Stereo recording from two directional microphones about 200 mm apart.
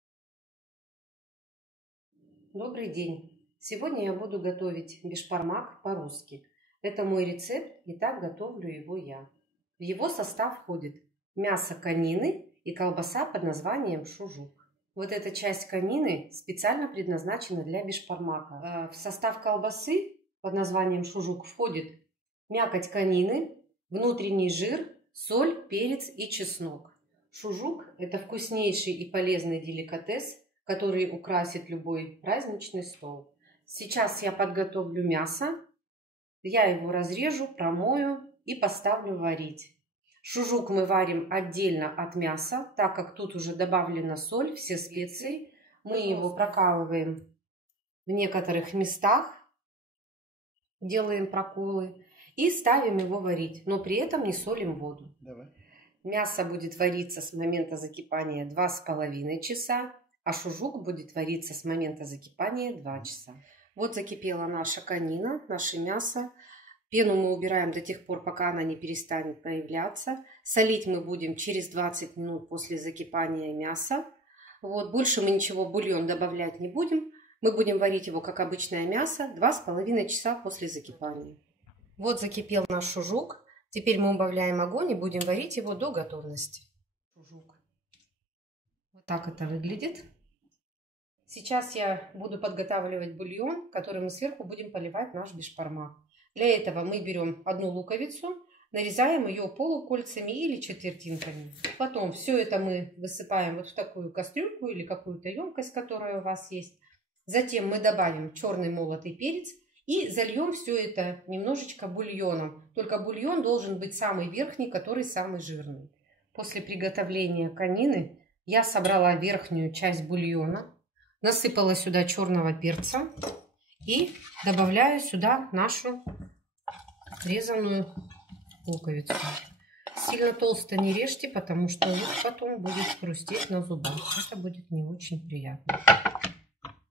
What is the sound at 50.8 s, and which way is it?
Speech, 45° right (ahead or behind).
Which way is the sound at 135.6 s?
10° left (ahead or behind).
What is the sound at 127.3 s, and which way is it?
Speech, 50° right (ahead or behind).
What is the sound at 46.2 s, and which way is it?
Speech, 55° right (ahead or behind).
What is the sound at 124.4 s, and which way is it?
Speech, 45° right (ahead or behind).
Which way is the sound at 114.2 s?
40° right (ahead or behind).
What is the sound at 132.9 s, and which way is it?
Speech, 50° right (ahead or behind).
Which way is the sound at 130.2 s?
50° right (ahead or behind).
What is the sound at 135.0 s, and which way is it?
Speech, 50° right (ahead or behind).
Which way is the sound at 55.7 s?
45° right (ahead or behind).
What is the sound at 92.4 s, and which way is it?
A woman's voice, 35° right (ahead or behind).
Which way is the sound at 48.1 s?
45° right (ahead or behind).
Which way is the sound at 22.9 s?
55° right (ahead or behind).